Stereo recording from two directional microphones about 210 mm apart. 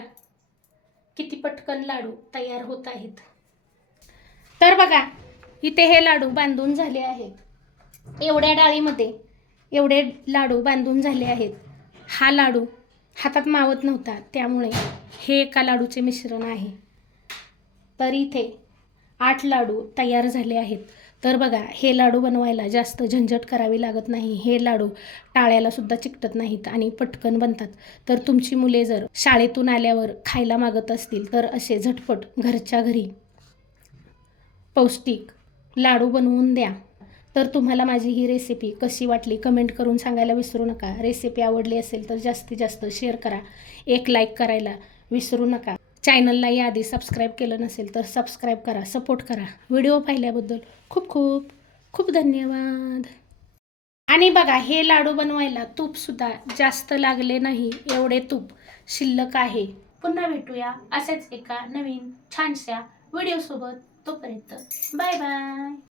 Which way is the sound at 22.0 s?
45° left (ahead or behind).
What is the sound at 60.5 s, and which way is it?
A woman's voice, 5° right (ahead or behind).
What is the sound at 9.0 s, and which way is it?
A woman's voice, 40° left (ahead or behind).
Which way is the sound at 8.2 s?
20° left (ahead or behind).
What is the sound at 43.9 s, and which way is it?
A woman's voice, 40° left (ahead or behind).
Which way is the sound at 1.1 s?
10° left (ahead or behind).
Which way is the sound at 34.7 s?
45° left (ahead or behind).